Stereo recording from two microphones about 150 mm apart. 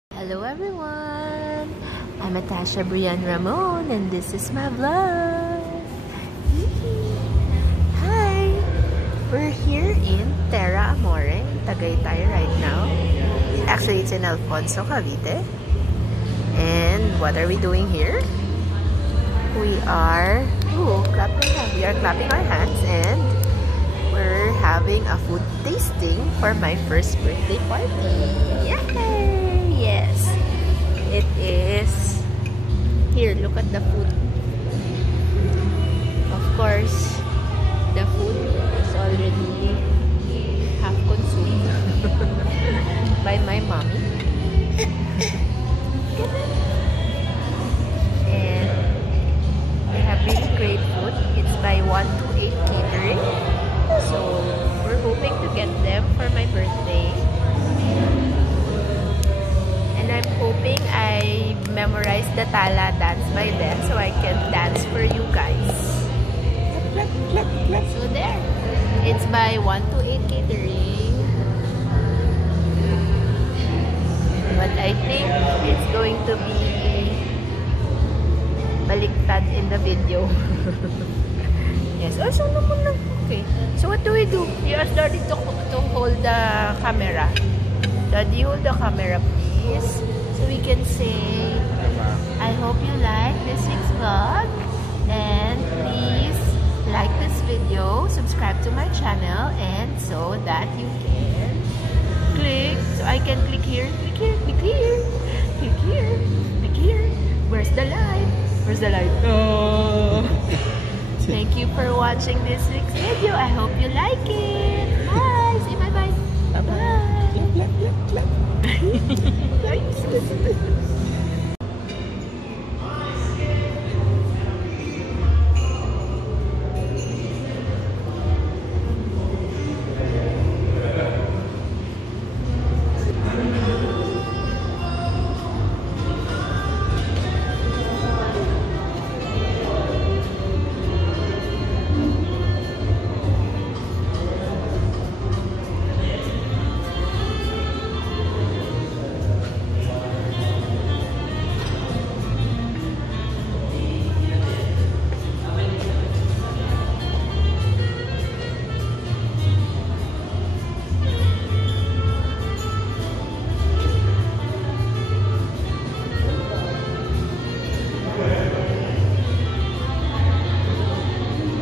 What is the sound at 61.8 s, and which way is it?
Speech, 15° right (ahead or behind).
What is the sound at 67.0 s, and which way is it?
Music, 45° right (ahead or behind).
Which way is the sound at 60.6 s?
10° right (ahead or behind).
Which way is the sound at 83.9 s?
15° right (ahead or behind).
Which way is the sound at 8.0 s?
20° right (ahead or behind).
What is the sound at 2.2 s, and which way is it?
A woman's voice, 20° right (ahead or behind).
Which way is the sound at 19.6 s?
15° right (ahead or behind).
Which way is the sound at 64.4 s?
15° right (ahead or behind).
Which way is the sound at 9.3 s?
20° right (ahead or behind).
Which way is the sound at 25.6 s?
20° right (ahead or behind).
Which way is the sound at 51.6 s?
15° right (ahead or behind).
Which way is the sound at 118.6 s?
5° right (ahead or behind).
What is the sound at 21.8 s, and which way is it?
Music, 15° right (ahead or behind).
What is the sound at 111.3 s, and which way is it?
A woman's voice, 10° right (ahead or behind).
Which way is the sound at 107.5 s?
10° right (ahead or behind).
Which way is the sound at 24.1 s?
20° right (ahead or behind).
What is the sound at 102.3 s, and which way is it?
Speech, 10° right (ahead or behind).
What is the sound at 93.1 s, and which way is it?
Speech, 10° right (ahead or behind).